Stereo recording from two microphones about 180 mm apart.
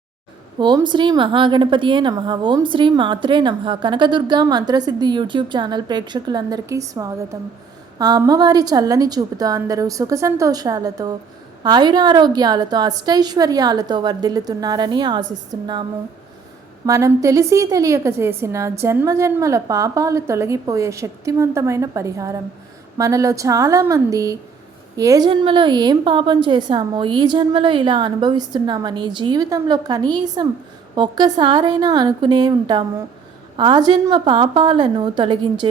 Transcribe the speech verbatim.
ఓం శ్రీ మహాగణపతియే నమః. ఓం శ్రీ మాత్రే నమః. Kanakadurga మంత్రసిద్ధి YouTube channel ప్రేక్షకులందరికీ స్వాగతం. ఆ అమ్మవారి చల్లని చూపుతో అందరూ సుఖ సంతోషాలతో ఆయురారోగ్యాలతో అష్టైశ్వర్యాలతో వర్ధిల్లుతున్నారని ఆశిస్తున్నాము. మనం తెలిసి తెలియక చేసిన జన్మజన్మల పాపాలు తొలగిపోయే శక్తివంతమైన పరిహారం. మనలో చాలామంది ఏ జన్మలో ఏం పాపం చేశామో ఈ జన్మలో ఇలా అనుభవిస్తున్నామని జీవితంలో కనీసం ఒక్కసారైనా అనుకునే ఉంటాము. ఆ జన్మ పాపాలను తొలగించే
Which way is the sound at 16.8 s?
15° right (ahead or behind).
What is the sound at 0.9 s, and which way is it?
A woman's voice, 25° right (ahead or behind).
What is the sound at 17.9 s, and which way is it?
A woman's voice, 15° right (ahead or behind).